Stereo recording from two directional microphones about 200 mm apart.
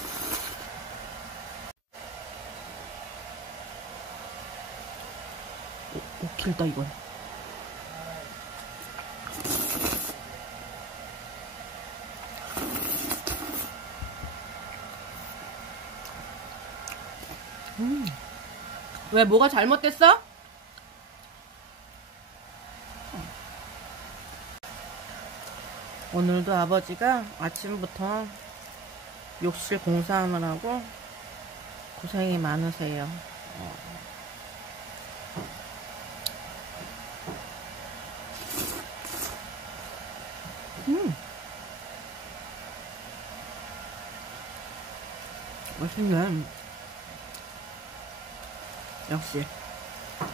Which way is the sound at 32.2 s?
15° right (ahead or behind).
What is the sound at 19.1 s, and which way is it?
Speech, 25° right (ahead or behind).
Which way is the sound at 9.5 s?
10° right (ahead or behind).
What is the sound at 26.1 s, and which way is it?
Speech, 25° right (ahead or behind).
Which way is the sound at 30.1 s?
15° right (ahead or behind).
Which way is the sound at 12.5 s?
10° right (ahead or behind).